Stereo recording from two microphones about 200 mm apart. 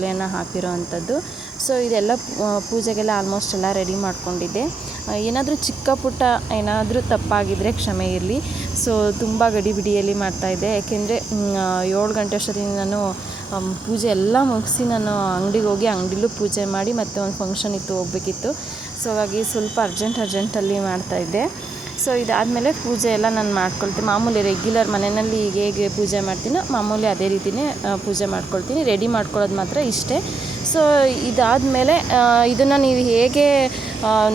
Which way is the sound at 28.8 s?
Centre (ahead or behind).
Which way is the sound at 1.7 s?
5° right (ahead or behind).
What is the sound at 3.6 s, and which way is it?
Speech, centre (ahead or behind).